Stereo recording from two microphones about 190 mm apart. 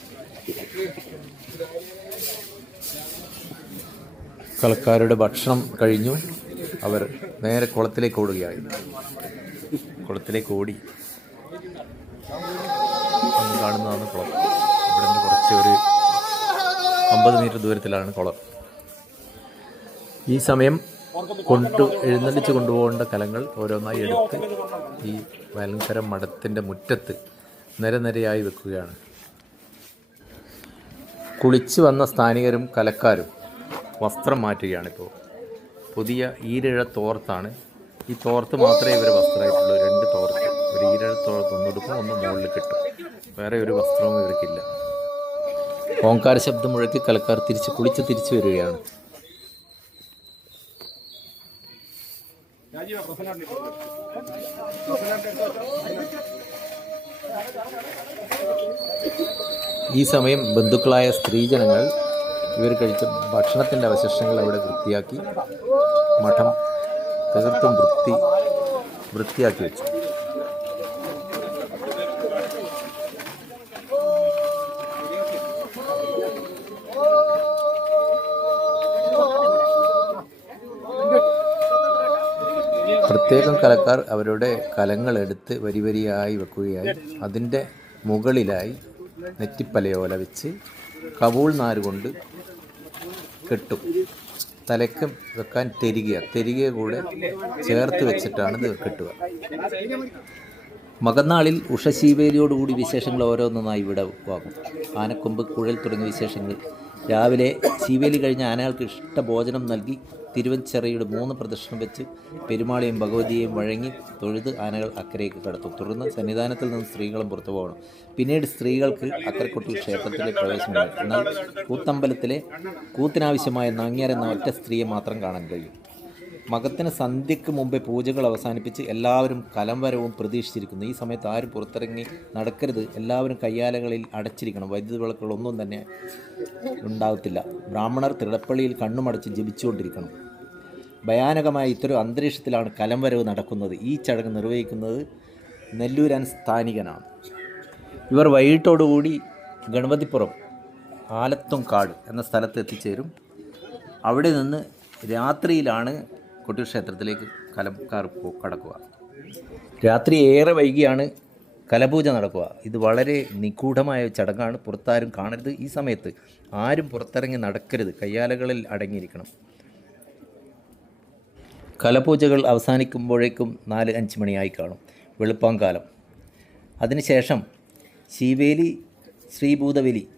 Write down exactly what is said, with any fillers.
കളിക്കാരുടെ ഭക്ഷണം കഴിഞ്ഞു. അവർ നേരെ കുളത്തിലേക്ക് ഓടുകയായി. കുളത്തിലേക്ക് ഓടി അങ്ങ് കാണുന്നതാണ് കുളം. ഇവിടെ നിന്ന് കുറച്ച് ഒരു അമ്പത് മീറ്റർ ദൂരത്തിലാണ് കുളം. ഈ സമയം കൊണ്ടു എഴുന്നള്ളിച്ച് കൊണ്ടുപോകേണ്ട കലങ്ങൾ ഓരോന്നായി എടുത്ത് ഈ വയലങ്കര മഠത്തിൻ്റെ മുറ്റത്ത് നിരനിരയായി വെക്കുകയാണ്. കുളിച്ച് വന്ന സ്ഥാനികരും കലക്കാരും വസ്ത്രം മാറ്റുകയാണിപ്പോൾ. പുതിയ ഈരഴ തോർത്താണ്. ഈ തോർത്ത് മാത്രമേ ഇവർ വസ്ത്രമായിട്ടുള്ളൂ. രണ്ട് തോർത്ത്, ഒരു ഈരഴ തോർത്ത് ഒന്നെടുക്കും, ഒന്ന് മുകളിൽ കിട്ടും. വേറെ ഒരു വസ്ത്രവും ഇവർക്കില്ല. ഓങ്കാര ശബ്ദം മുഴക്കി കലക്കാർ തിരിച്ച് കുളിച്ച് തിരിച്ചു വരികയാണ്. ഈ സമയം ബന്ധുക്കളായ സ്ത്രീജനങ്ങൾ ഇവർ കഴിച്ച ഭക്ഷണത്തിൻ്റെ അവശിഷ്ടങ്ങൾ അവിടെ വൃത്തിയാക്കി മഠം തീർത്തും വൃത്തി വൃത്തിയാക്കി വെച്ചു. പ്രത്യേകം കലക്കാർ അവരുടെ കലങ്ങളെടുത്ത് വരി വരിയായി വെക്കുകയായി. അതിൻ്റെ മുകളിലായി നെറ്റിപ്പലയോല വെച്ച് കവൂൾ നാരുകൊണ്ട് കെട്ടും. തലയ്ക്ക് വെക്കാൻ തെരിക തെരിക കൂടെ ചേർത്ത് വെച്ചിട്ടാണ് ഇത് കെട്ടുക. മകന്നാളിൽ ഉഷശീവേലിയോടുകൂടി വിശേഷങ്ങൾ ഓരോന്നൊന്നായി ഇവിടെ വാങ്ങും. ആനക്കൊമ്പ്, കുഴൽ തുടങ്ങിയ വിശേഷങ്ങൾ. രാവിലെ ശീവേലി കഴിഞ്ഞ ആനകൾക്ക് ഇഷ്ട ഭോജനം നൽകി തിരുവഞ്ചിറയുടെ മൂന്ന് പ്രദക്ഷിണം വെച്ച് പെരുമാളെയും ഭഗവതിയെയും വഴങ്ങി തൊഴുത് ആനകൾ അക്കരയ്ക്ക് കടത്തും. തുടർന്ന് സന്നിധാനത്തിൽ നിന്ന് സ്ത്രീകളും പുറത്തു പോകണം. പിന്നീട് സ്ത്രീകൾക്ക് അക്കരക്കൊട്ടി ക്ഷേത്രത്തിലെ പ്രവേശനമില്ല. എന്നാൽ കൂത്തമ്പലത്തിലെ കൂത്തിനാവശ്യമായ നാങ്ങ്യാർ എന്ന ഒറ്റ സ്ത്രീയെ മാത്രം കാണാൻ കഴിയും. മകത്തിന് സന്ധ്യയ്ക്ക് മുമ്പേ പൂജകൾ അവസാനിപ്പിച്ച് എല്ലാവരും കലംവരവും പ്രതീക്ഷിച്ചിരിക്കുന്നു. ഈ സമയത്ത് ആരും പുറത്തിറങ്ങി നടക്കരുത്. എല്ലാവരും കയ്യാലകളിൽ അടച്ചിരിക്കണം. വൈദ്യുതി വിളക്കുകളൊന്നും തന്നെ ഉണ്ടാകത്തില്ല. ബ്രാഹ്മണർ തിടപ്പള്ളിയിൽ കണ്ണുമടച്ച് ജപിച്ചുകൊണ്ടിരിക്കണം. ഭയാനകമായ ഇത്തരം അന്തരീക്ഷത്തിലാണ് കലംവരവ് നടക്കുന്നത്. ഈ ചടങ്ങ് നിർവഹിക്കുന്നത് നെല്ലൂരാൻ സ്ഥാനികനാണ്. ഇവർ വൈകിട്ടോടുകൂടി ഗണപതിപ്പുറം ആലത്തുംകാട് എന്ന സ്ഥലത്ത് എത്തിച്ചേരും. അവിടെ നിന്ന് രാത്രിയിലാണ് കൊട്ടിയൂർ ക്ഷേത്രത്തിലേക്ക് കലക്കാർ കടക്കുക. രാത്രി ഏറെ വൈകിയാണ് കലപൂജ നടക്കുക. ഇത് വളരെ നിഗൂഢമായ ചടങ്ങാണ്. പുറത്താരും കാണരുത്. ഈ സമയത്ത് ആരും പുറത്തിറങ്ങി നടക്കരുത്. കയ്യാലകളിൽ അടങ്ങിയിരിക്കണം. കലപൂജകൾ അവസാനിക്കുമ്പോഴേക്കും നാല് അഞ്ച് മണിയായി കാണും. വെളുപ്പാങ്കാലം. അതിനുശേഷം ശീവേലി, ശ്രീഭൂതബലി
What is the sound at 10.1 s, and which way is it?
Speech, centre (ahead or behind).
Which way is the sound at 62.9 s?
20° left (ahead or behind).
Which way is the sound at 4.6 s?
Centre (ahead or behind).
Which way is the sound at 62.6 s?
Centre (ahead or behind).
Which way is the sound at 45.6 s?
Centre (ahead or behind).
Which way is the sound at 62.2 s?
20° left (ahead or behind).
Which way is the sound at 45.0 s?
25° left (ahead or behind).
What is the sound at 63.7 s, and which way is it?
Speech, centre (ahead or behind).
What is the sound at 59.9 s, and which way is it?
Speech, centre (ahead or behind).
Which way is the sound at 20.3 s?
Centre (ahead or behind).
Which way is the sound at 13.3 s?
Centre (ahead or behind).